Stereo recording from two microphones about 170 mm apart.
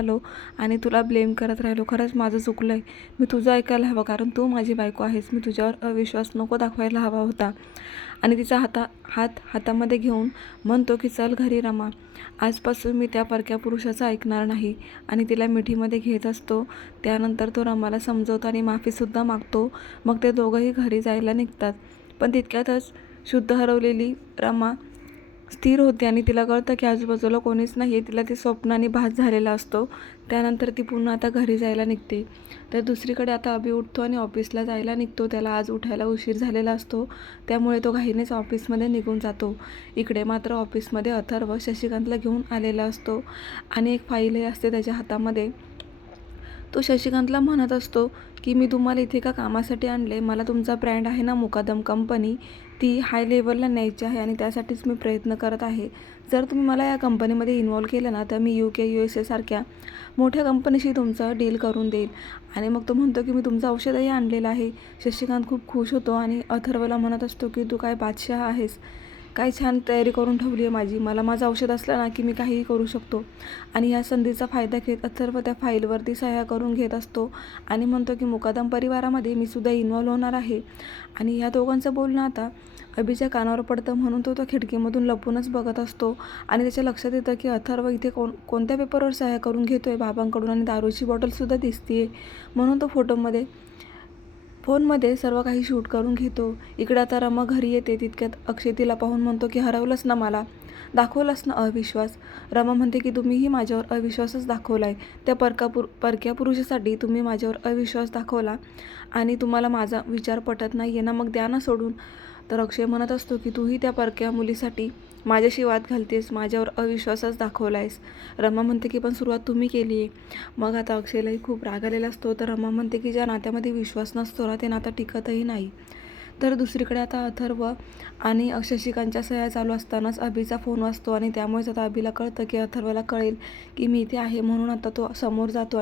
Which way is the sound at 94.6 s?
20° left (ahead or behind).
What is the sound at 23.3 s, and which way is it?
Speech, 35° left (ahead or behind).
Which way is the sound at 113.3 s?
25° left (ahead or behind).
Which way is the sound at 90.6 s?
25° left (ahead or behind).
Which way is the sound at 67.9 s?
25° left (ahead or behind).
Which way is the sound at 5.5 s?
40° left (ahead or behind).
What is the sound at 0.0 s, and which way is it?
A woman's voice, 40° left (ahead or behind).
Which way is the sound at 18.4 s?
35° left (ahead or behind).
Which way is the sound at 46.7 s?
25° left (ahead or behind).